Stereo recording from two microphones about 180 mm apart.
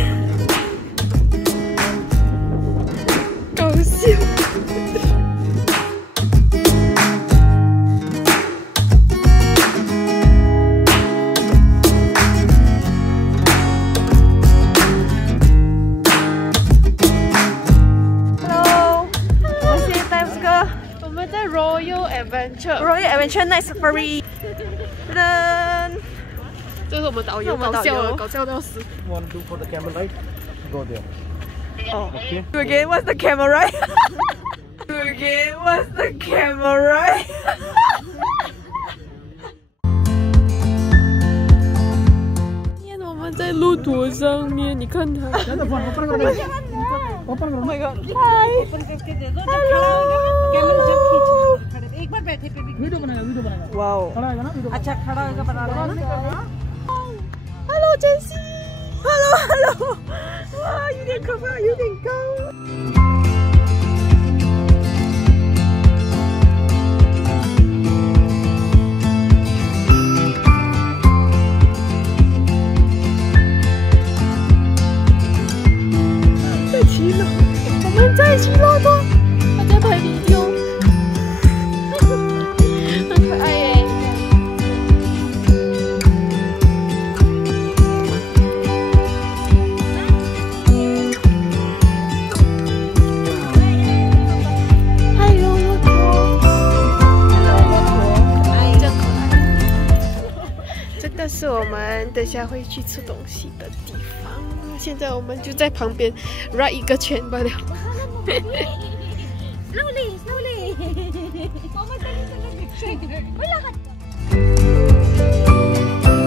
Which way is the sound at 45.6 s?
5° left (ahead or behind).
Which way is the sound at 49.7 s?
40° left (ahead or behind).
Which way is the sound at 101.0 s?
10° right (ahead or behind).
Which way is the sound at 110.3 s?
45° left (ahead or behind).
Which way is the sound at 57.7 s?
15° right (ahead or behind).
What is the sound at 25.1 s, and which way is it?
Female singing, 5° left (ahead or behind).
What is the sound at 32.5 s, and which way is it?
Speech, centre (ahead or behind).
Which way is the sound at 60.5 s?
10° right (ahead or behind).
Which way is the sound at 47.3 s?
30° left (ahead or behind).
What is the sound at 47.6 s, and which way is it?
Speech, centre (ahead or behind).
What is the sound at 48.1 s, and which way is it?
Speech, 20° right (ahead or behind).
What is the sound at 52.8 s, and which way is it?
Speech, 55° left (ahead or behind).